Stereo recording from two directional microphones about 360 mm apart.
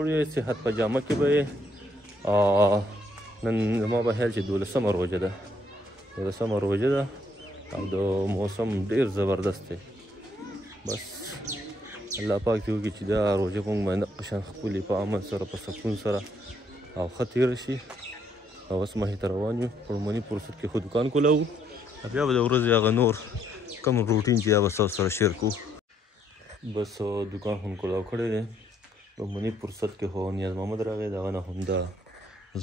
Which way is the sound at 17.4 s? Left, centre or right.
Centre.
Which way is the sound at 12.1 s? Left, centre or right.
Centre.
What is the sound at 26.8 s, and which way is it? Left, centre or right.
Speech, centre.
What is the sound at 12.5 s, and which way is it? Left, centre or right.
Speech, right.